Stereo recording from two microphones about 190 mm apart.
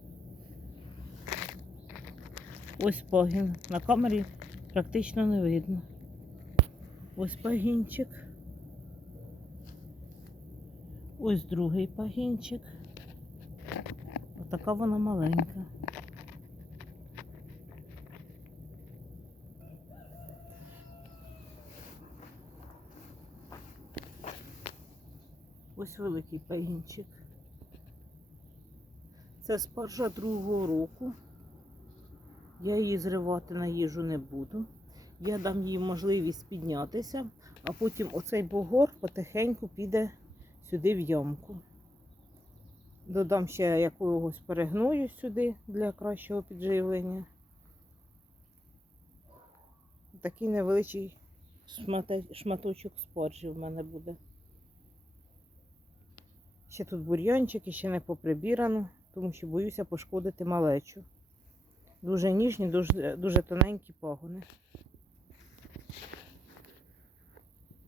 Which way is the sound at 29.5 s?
20° right (ahead or behind).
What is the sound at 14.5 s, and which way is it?
Speech, 15° right (ahead or behind).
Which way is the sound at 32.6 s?
15° right (ahead or behind).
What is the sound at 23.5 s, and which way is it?
Walk, 15° left (ahead or behind).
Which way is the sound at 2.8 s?
5° right (ahead or behind).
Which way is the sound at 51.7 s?
25° right (ahead or behind).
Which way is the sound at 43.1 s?
15° right (ahead or behind).